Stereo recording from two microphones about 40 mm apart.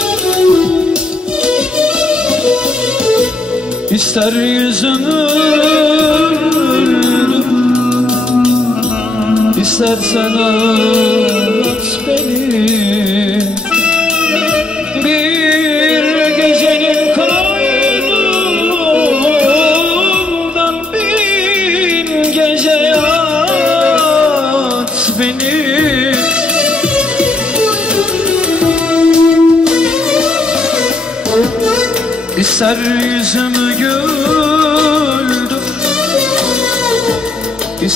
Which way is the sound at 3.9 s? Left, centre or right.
Right.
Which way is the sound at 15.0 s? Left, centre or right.
Right.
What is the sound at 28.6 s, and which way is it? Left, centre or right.
Music, right.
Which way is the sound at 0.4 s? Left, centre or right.
Right.